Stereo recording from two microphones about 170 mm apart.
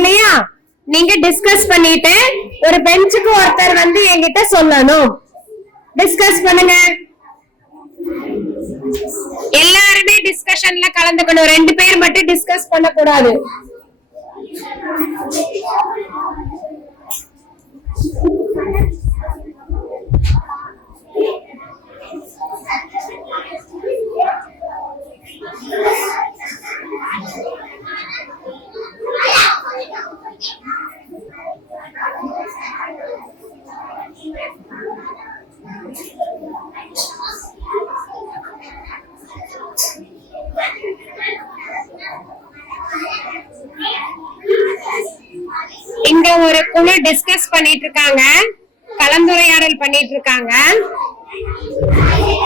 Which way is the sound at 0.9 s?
5° left (ahead or behind).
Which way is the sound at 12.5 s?
15° left (ahead or behind).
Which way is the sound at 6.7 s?
5° left (ahead or behind).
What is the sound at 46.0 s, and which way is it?
A woman's voice, 5° left (ahead or behind).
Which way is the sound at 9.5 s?
Centre (ahead or behind).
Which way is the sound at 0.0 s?
10° left (ahead or behind).